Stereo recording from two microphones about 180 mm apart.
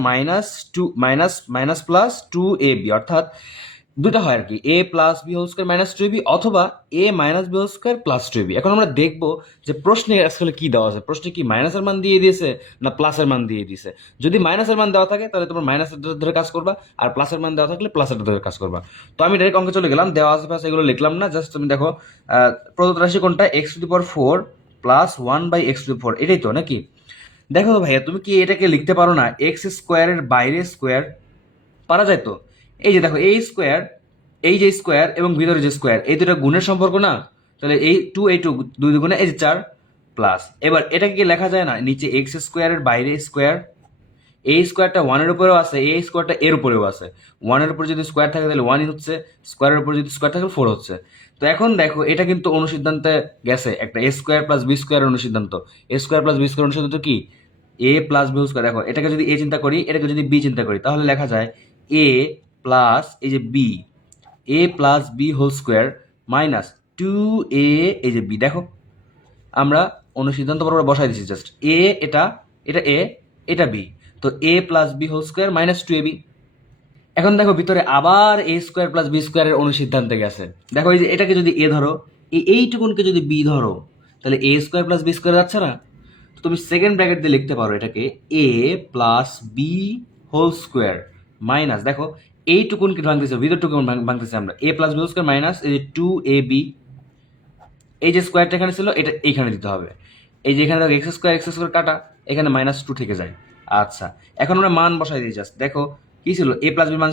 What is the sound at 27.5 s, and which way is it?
Speech, 35° left (ahead or behind).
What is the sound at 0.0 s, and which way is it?
Speech, 20° left (ahead or behind).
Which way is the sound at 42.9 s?
25° left (ahead or behind).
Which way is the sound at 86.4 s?
25° left (ahead or behind).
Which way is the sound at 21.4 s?
30° left (ahead or behind).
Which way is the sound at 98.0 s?
25° left (ahead or behind).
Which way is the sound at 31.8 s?
30° left (ahead or behind).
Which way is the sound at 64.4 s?
25° left (ahead or behind).